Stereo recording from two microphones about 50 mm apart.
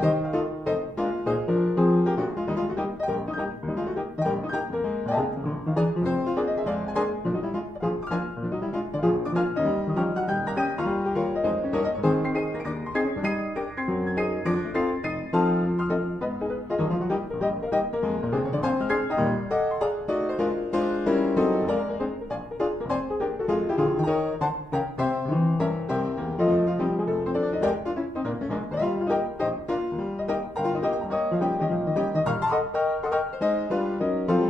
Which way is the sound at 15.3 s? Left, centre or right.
Centre.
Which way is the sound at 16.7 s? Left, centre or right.
Left.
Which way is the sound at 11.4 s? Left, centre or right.
Left.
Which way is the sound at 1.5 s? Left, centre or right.
Left.